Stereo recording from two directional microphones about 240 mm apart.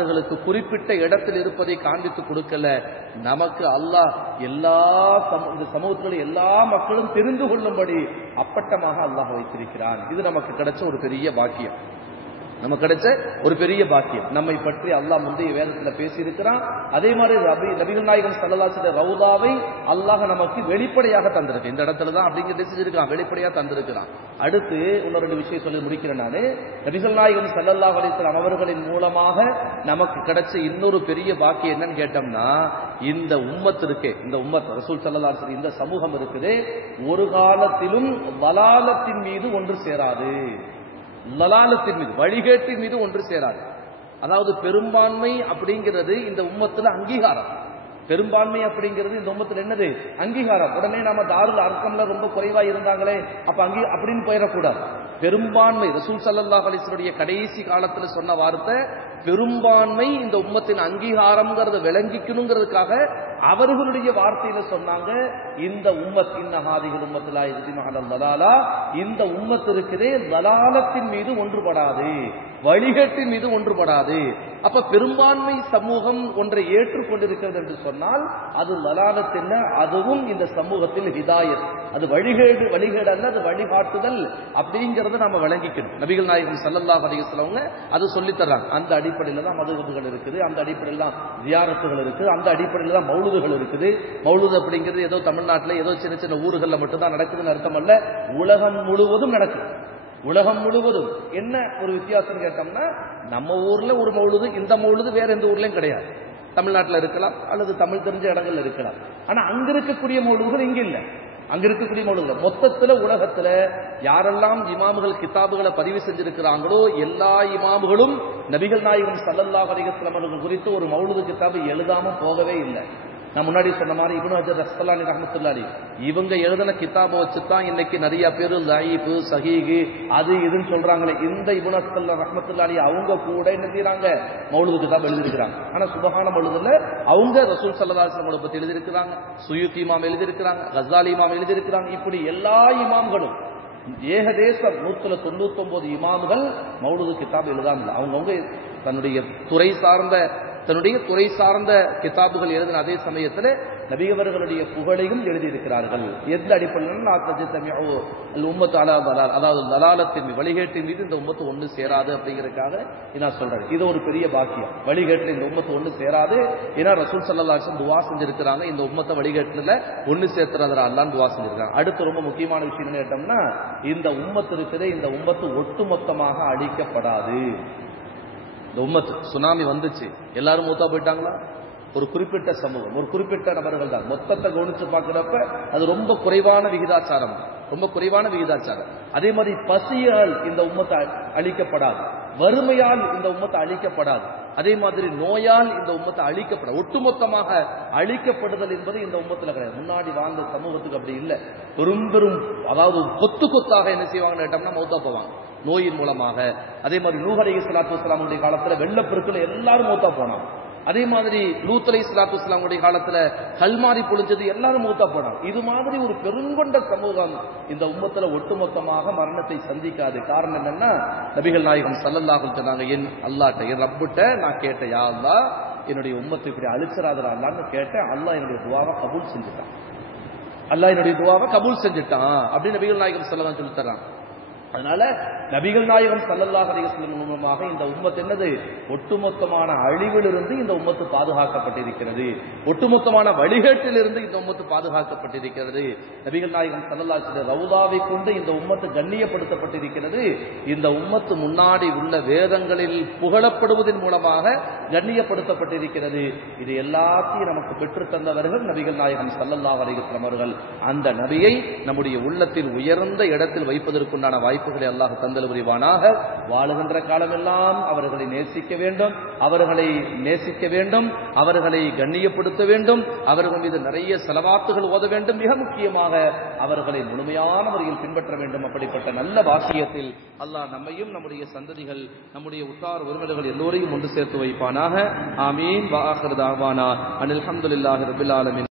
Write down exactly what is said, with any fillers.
அவர்களுக்கு குறிப்பிட்ட இடத்தில் இருப்பதை காண்பித்து கொடுக்கல. நமக்கு அல்லாஹ் எல்லா சமூகத்திலும் எல்லா மக்களும் தெரிந்து கொள்ளும்படி அப்பட்டமாக அல்லாஹ் வைத்திருக்கிறான். இது நமக்கு கிடைச்ச ஒரு பெரிய பாக்கியம். நமக்கு கிடைச்ச ஒரு பெரிய பாக்கியம். நம்மை பற்றி அல்லாஹ் முந்தைய வேதத்தில் பேசியிருக்கிறான். அதே மாதிரி நபிகள் நாயகம் ஸல்லல்லாஹு அலைஹி வஸல்லம் ரவுதாவை அல்லாஹ் நமக்கு வெளிப்படையாக தந்திருக்கு. இந்த இடத்துல தான் அப்படிங்கிற செஞ்சிருக்கான், வெளிப்படையாக தந்திருக்கிறான். அடுத்து இன்னொரு விஷயம் சொல்லி முடிக்கிறேன். நானு நபிகள் நாயகம் ஸல்லல்லாஹு அலைஹி வஸல்லம் அவர்களின் மூலமாக நமக்கு கிடைச்ச இன்னொரு பெரிய பாக்கியம் என்னன்னு கேட்டோம்னா, இந்த உம்மத் இருக்கே, இந்த உம்மத் ரசூல் ஸல்லல்லாஹு அலைஹி வஸல்லம் இந்த சமூகம் இருக்குது, ஒரு காலத்திலும் வலாலத்தின் மீது ஒன்று சேராது. லலாலத்தின் மீது, வழிகேட்டின் மீது ஒன்று சேராது. அதாவது பெரும்பான்மை அப்படிங்கிறது இந்த உம்மத்துல அங்கீகாரம். பெரும்பான்மை அப்படிங்கிறது இந்த உம்மத்துல என்னது? அங்கீகாரம். உடனே நாம தாருல் அர்கம்ல ரொம்ப குறைவா இருந்தாங்களே அப்ப அங்கீ அப்படின்னு போயிடக்கூடாது. பெரும்பான்மை ரசூல் ஸல்லல்லாஹு அலைஹி வஸல்லம் கடைசி காலத்துல சொன்ன வார்த்தை பெரும்பான்மை இந்த உம்மத்தின் அங்கீகாரம்ங்கிறத விளங்கிக்கணுங்கிறதுக்காக அவர்களுடைய வார்த்தையில சொன்னாங்க. இந்த உம்மத் இன்னஹாதிஹில் உம்மத்து லா யஜ்திமு அலல் லலாலா, இந்த உம்மத் இருக்குதே லலாலத்தின் மீது ஒன்றுபடாது, வழிகேட்டின் மீது ஒன்றுபடாது. அப்ப பெரும்பான்மை சமூகம் ஒன்றை ஏற்றுக்கொண்டிருக்கிறது என்று சொன்னால் அது லலாலத்தில், அதுவும் இந்த சமூகத்தில் ஹிதாயத், அது வழிகேடு, வழிகேடு அல்ல, அது வழிகாட்டுதல் அப்படிங்கறத நாம விளங்கிக்கணும். நபிகள் நாயகம் ஸல்லல்லாஹு அலைஹி வஸல்லம் அது சொல்லி தர்றாங்க. அந்த அடிப்படையில தான் மதுஹபுகள் இருக்குது, அந்த அடிப்படையில் தான் ஜியாரத்துகள் இருக்குது, அந்த அடிப்படையில் தான் மௌலூதுகள் இருக்குது. மௌலூது அப்படிங்கிறது ஏதோ தமிழ்நாட்டில் ஏதோ சின்ன சின்ன ஊர்களில் மட்டும்தான் நடக்குதுன்னு அர்த்தம் அல்ல, உலகம் முழுவதும் நடக்குது. உலகம் முழுவதும் என்ன ஒரு வித்தியாசம் கேட்டோம்னா, நம்ம ஊர்ல ஒரு மௌலூது, இந்த மௌலூது வேற எந்த ஊர்லயும் கிடையாது. தமிழ்நாட்டில் இருக்கலாம் அல்லது தமிழ் தெரிஞ்ச இடங்கள்ல இருக்கலாம். ஆனா அங்க இருக்கக்கூடிய மௌலூதுகள் இங்க இல்ல. அங்க இருக்கக்கூடிய மௌலூதுகள் மொத்தத்துல உலகத்துல யாரெல்லாம் இமாம்கள் கிதாபுகளை பதிவு செஞ்சிருக்கிறாங்களோ எல்லா இமாம்களும் நபிகள் நாயகம் ஸல்லல்லாஹு அலைஹி வஸல்லம் அவர்கள் குறித்து ஒரு மௌலூது கிதாபு எழுதாம போகவே இல்லை. நான் முன்னாடி சொன்ன மாதிரி இப்னு ஹஜர் அஸ்கலானி ரஹ்மத்துல்லாஹி இவங்க எழுதின கிதாபை வச்சுதான் இன்னைக்கு நிறைய பேர் லைஃப் சஹீஹ் அது இதுன்னு சொல்றாங்களே. இந்த இப்னு அஸ்கலானி ரஹ்மத்துல்லாஹி அவங்க கூட என்ன செய்யறாங்க? மௌலூது கிதாப் எழுதியிருக்கிறாங்க. ஆனா சுபஹான மௌலூதுல அவங்க ரசூல் ஸல்லல்லாஹு அலைஹி வஸல்லம் பத்தி எழுதியிருக்கிறாங்க, சுயூத்தி இமாம் எழுதியிருக்கிறாங்க, கஸாலி இமாம் எழுதியிருக்கிறாங்க. இப்படி எல்லா இமாம்களும் ஏகதேசம் நூத்துல தொண்ணூத்தி ஒன்பது இமாம்கள் மௌலூது கிதாப் எழுதாமல் அவங்கவுங்க தன்னுடைய துறை சார்ந்த தன்னுடைய துறை சார்ந்த கிதாபுகள் எழுதின அதே சமயத்தில் நபியவர்களுடைய புகழையும் எழுதியிருக்கிறார்கள். எந்த அடிப்படையில் அதாவது லலாலத்தின் வழிகேட்டின் மீது இந்த உம்மத்து ஒன்று சேராது அப்படிங்கிறதுக்காக நான் சொல்றேன். இது ஒரு பெரிய பாக்கியம். வழிகேட்டில் இந்த உம்மத்து ஒன்று சேராது. ஏன்னா ரசூல் ஸல்லல்லாஹு அலைஹி வஸல்லம் துவா செஞ்சிருக்கிறாங்க, இந்த உம்மத்தை வழிகேட்டில் ஒன்று சேர்த்துறதுல அல்லாஹ் துவா செஞ்சிருக்காங்க. அடுத்து ரொம்ப முக்கியமான விஷயம் என்ன கேட்டோம்னா, இந்த உம்மத்து இருக்கிற இந்த உம்மத்து ஒட்டுமொத்தமாக அழிக்கப்படாது. இந்த உம்மத்து சுனாமி வந்துச்சு, எல்லாரும் மூத்தா போயிட்டாங்களா? ஒரு குறிப்பிட்ட சமூகம், ஒரு குறிப்பிட்ட நபர்கள் தான். மொத்தத்தை கவனிச்சு பார்க்கிறப்ப அது ரொம்ப குறைவான விகிதாச்சாரம், ரொம்ப குறைவான விகிதாச்சாரம். அதே மாதிரி பசியால் இந்த உம்மத்தை அழிக்கப்படாது, வறுமையால் இந்த உம்மத்தை அழிக்கப்படாது, அதே மாதிரி நோயால் இந்த உம்மத்தை அழிக்கப்பட ஒட்டுமொத்தமாக அழிக்கப்படுதல் என்பது இந்த உம்மத்தில் கிடையாது. முன்னாடி வாழ்ந்த சமூகத்துக்கு அப்படி இல்லை. பெரும் பெரும் அதாவது கொத்து கொத்தாக என்ன செய்வாங்கன்னு கேட்டோம்னா மௌத்தா போவாங்க நோயின் மூலமாக. அதே மாதிரி நூஹ் அலைஹிஸ்ஸலாத்து வஸ்ஸலாமுடைய காலத்துல வெள்ளப்பெருக்கில் எல்லாரும் மௌத்தா போனாங்க. அதே மாதிரி லூத் அலைஹிஸ்ஸலாத்து வஸ்ஸலாமுடைய காலத்துல கல்மாரி பொழிஞ்சது, எல்லாரும் மௌத்தா போனாங்க. இது மாதிரி ஒரு பெருங்கொண்ட சமூகம் இந்த உம்மத்துல ஒட்டுமொத்தமாக மரணத்தை சந்திக்காது. காரணம் என்னன்னா, நபிகள் நாயகம் ஸல்லல்லாஹு அலைஹி வஸல்லம் என் அல்லாஹ்ட்ட என் ரப்பிட்ட நான் கேட்டேன், யா அல்லாஹ் என்னுடைய உம்மத்தை இப்படி அழிச்சிராதரா அல்லாஹ்னு கேட்டேன். அல்லாஹ் என்னுடைய துஆவை கபூல் செஞ்சுட்டான். அல்லாஹ் என்னுடைய துஆவை கபூல் செஞ்சுட்டான் அப்படின்னு நபிகள் நாயகம் ஸல்லல்லாஹு அலைஹி வஸல்லம் சொல்லி தர்றாங்க. அதனால நபிகள் நாயகம் ஸல்லல்லாஹு அலைஹி வஸல்லம் மூலமாக இந்த உம்மத் என்னது? ஒட்டுமொத்தமான அழிவிலிருந்து இந்த உம்மத்து பாதுகாக்கப்பட்டிருக்கிறது. ஒட்டுமொத்தமான வழிகேட்டிலிருந்து இந்த உம்மத்து பாதுகாக்கப்பட்டிருக்கிறது. நபிகள் நாயகம் ஸல்லல்லாஹு அலைஹி வஸல்லம் ரவுதாவை கொண்டு இந்த உம்மத்து கண்ணியப்படுத்தப்பட்டிருக்கிறது. இந்த உம்மத்து முன்னாடி உள்ள வேதங்களில் புகழப்படுவதன் மூலமாக கண்ணியப்படுத்தப்பட்டிருக்கிறது. இது எல்லாத்தையும் நமக்கு பெற்று தந்தவர்கள் நபிகள் நாயகம் ஸல்லல்லாஹு அலைஹி வஸல்லம் அவர்கள். அந்த நபியை நம்முடைய உள்ளத்தில் உயர்ந்த இடத்தில் வைப்பதற்குண்டான வாய்ப்பு அல்லாஹ் தந்தல் புரிவானாக. வாழுகின்ற காலமெல்லாம் அவர்களை நேசிக்க வேண்டும், அவர்களை நேசிக்க வேண்டும், அவர்களை கண்ணியப்படுத்த வேண்டும், அவர்கள் மீது நிறைய செலவாத்துகள் ஓத வேண்டும், மிக முக்கியமாக அவர்களை முழுமையான முறையில் பின்பற்ற வேண்டும். அப்படிப்பட்ட நல்ல வாக்கியத்தில் அல்லாஹ் நம்மையும் நம்முடைய சந்ததிகள் நம்முடைய உற்றார் உறவினர்கள் எல்லோரையும் ஒன்று சேர்த்து வைப்பானாக. ஆமீன். வ ஆகிரு தஅவானா அனில் ஹம்துலில்லாஹி ரப்பில் ஆலமீன்.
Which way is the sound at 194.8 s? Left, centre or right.
Right.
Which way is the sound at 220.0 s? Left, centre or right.
Right.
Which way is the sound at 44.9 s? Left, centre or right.
Right.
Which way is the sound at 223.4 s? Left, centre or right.
Right.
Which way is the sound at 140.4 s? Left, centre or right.
Right.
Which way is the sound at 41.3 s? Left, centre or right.
Right.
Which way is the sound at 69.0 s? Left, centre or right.
Right.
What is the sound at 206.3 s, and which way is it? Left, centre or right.
A man's voice, right.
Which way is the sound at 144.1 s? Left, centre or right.
Right.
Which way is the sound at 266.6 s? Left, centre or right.
Right.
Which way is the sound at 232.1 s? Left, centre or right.
Right.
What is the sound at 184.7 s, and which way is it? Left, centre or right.
A man's voice, right.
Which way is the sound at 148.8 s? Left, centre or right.
Right.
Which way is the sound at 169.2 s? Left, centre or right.
Right.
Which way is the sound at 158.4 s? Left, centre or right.
Right.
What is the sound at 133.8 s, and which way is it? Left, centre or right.
A man's voice, right.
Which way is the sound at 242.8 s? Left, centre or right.
Right.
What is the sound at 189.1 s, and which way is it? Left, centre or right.
A man's voice, right.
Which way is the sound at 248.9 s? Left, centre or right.
Right.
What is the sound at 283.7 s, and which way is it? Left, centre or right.
A man's voice, centre.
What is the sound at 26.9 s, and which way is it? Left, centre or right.
A man's voice, right.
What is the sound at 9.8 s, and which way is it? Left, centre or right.
A man's voice, right.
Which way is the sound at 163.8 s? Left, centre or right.
Right.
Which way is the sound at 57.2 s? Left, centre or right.
Right.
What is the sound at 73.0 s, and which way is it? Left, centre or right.
A man's voice, right.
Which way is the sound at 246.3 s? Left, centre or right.
Right.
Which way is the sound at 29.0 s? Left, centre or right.
Right.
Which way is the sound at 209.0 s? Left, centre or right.
Right.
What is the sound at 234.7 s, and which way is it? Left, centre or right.
A man's voice, right.